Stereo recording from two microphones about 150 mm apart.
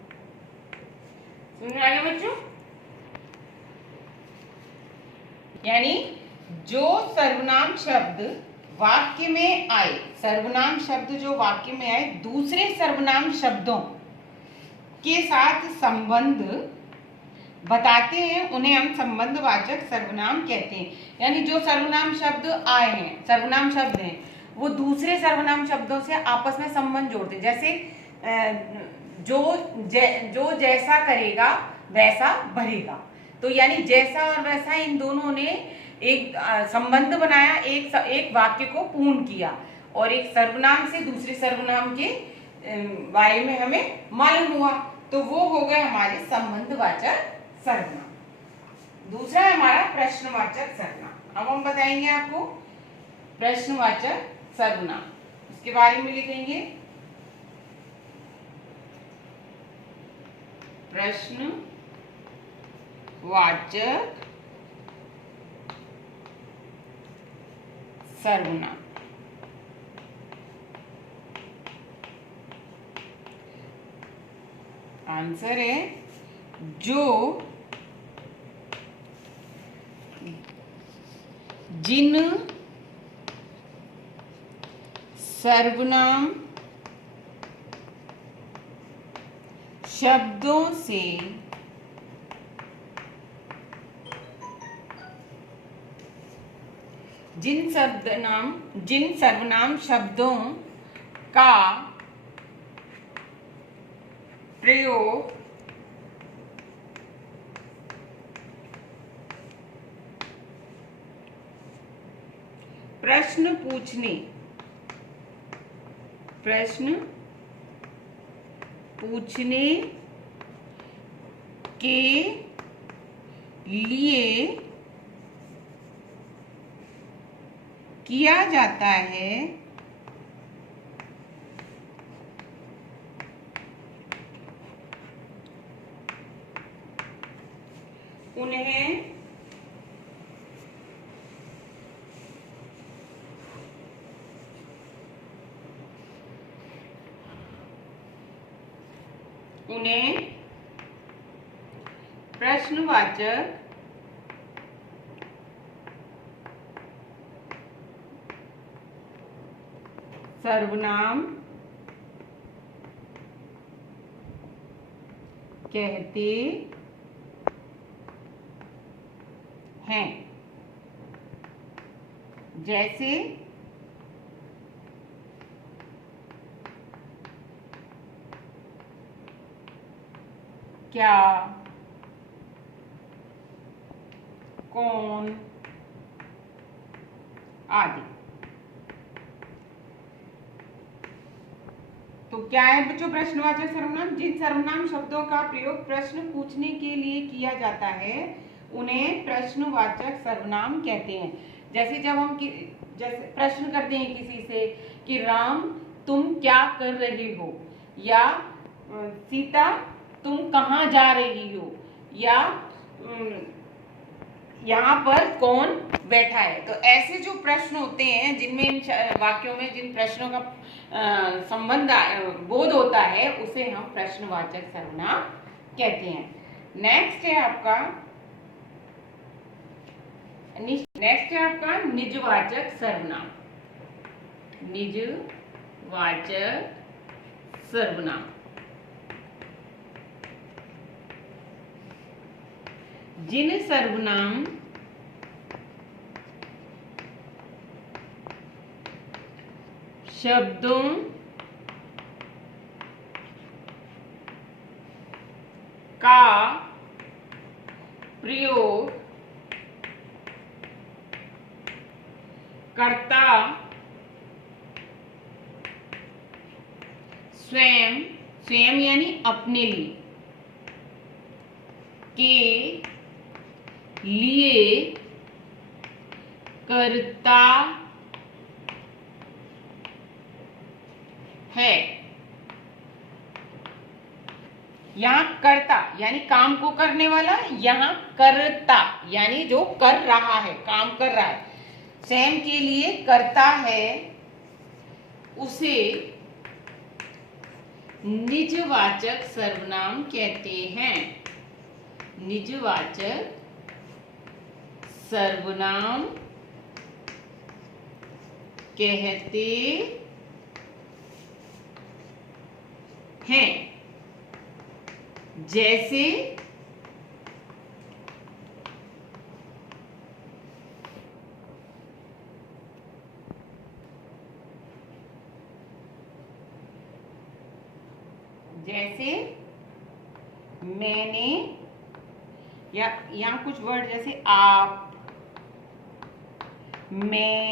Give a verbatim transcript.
समझ में आ गया बच्चों? यानी जो सर्वनाम शब्द वाक्य में आए, सर्वनाम शब्द जो वाक्य में आए दूसरे सर्वनाम शब्दों के साथ संबंध बताते हैं, उन्हें हम संबंधवाचक सर्वनाम कहते हैं। यानी जो सर्वनाम शब्द आए हैं, सर्वनाम शब्द हैं, वो दूसरे सर्वनाम शब्दों से आपस में संबंध जोड़ते हैं। जैसे जो जै, जो जैसा करेगा वैसा भरेगा, तो यानी जैसा और वैसा इन दोनों ने एक संबंध बनाया, एक एक वाक्य को पूर्ण किया और एक सर्वनाम से दूसरे सर्वनाम के बारे में हमें मालूम हुआ, तो वो हो गए हमारे संबंधवाचक सर्वनाम। दूसरा है हमारा प्रश्नवाचक सर्वनाम। अब हम बताएंगे आपको प्रश्नवाचक सर्वनाम, इसके बारे में लिखेंगे प्रश्नवाचक सर्वनाम। आंसर है जो जिन सर्वनाम शब्दों से जिन सर्वनाम जिन सर्वनाम शब्दों का प्रयोग प्रश्न पूछने प्रश्न पूछने के लिए किया जाता है, उन्हें उन्हें प्रश्नवाचक सर्वनाम कहते हैं। जैसे क्या, कौन, आदि। तो क्या है बच्चों प्रश्नवाचक सर्वनाम? जिन सर्वनाम शब्दों का प्रयोग प्रश्न पूछने के लिए किया जाता है उन्हें प्रश्नवाचक सर्वनाम कहते हैं। जैसे जब हम जैसे प्रश्न करते हैं किसी से कि राम तुम क्या कर रहे हो, या सीता तुम कहाँ जा रही हो, या यहाँ पर कौन बैठा है। तो ऐसे जो प्रश्न होते हैं जिनमें इन वाक्यों में जिन प्रश्नों का संबंध बोध होता है उसे हम प्रश्नवाचक सर्वनाम कहते हैं। नेक्स्ट है आपका नेक्स्ट है आपका निजवाचक सर्वनाम। निजवाचक सर्वनाम जिन सर्वनाम शब्दों का प्रयोग कर्ता स्वयं स्वयं यानी अपने लिए के लिए करता है। यहाँ कर्ता यानी काम को करने वाला, यहाँ करता यानी जो कर रहा है, काम कर रहा है, स्वयं के लिए करता है, उसे निजवाचक सर्वनाम कहते हैं। निजवाचक सर्वनाम कहते हैं। जैसे जैसे मैंने, या यहाँ कुछ वर्ड जैसे आप, मैं,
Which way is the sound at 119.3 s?
15° right (ahead or behind).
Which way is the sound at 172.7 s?
25° right (ahead or behind).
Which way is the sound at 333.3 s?
35° right (ahead or behind).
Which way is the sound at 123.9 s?
40° right (ahead or behind).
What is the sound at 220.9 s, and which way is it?
A woman's voice, 35° right (ahead or behind).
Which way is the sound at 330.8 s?
30° right (ahead or behind).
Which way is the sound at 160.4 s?
25° right (ahead or behind).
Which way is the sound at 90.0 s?
45° right (ahead or behind).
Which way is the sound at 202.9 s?
30° right (ahead or behind).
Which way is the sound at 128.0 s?
40° right (ahead or behind).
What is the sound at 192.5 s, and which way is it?
A woman's voice, 20° right (ahead or behind).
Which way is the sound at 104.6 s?
60° right (ahead or behind).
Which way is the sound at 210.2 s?
35° right (ahead or behind).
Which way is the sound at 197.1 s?
40° right (ahead or behind).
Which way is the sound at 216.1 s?
25° right (ahead or behind).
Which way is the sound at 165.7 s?
15° right (ahead or behind).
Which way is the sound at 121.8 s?
40° right (ahead or behind).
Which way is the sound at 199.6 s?
30° right (ahead or behind).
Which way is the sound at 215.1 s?
40° right (ahead or behind).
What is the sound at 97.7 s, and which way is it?
A woman's voice, 50° right (ahead or behind).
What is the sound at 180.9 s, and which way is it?
A woman's voice, 35° right (ahead or behind).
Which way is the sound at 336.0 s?
30° right (ahead or behind).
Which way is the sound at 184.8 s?
35° right (ahead or behind).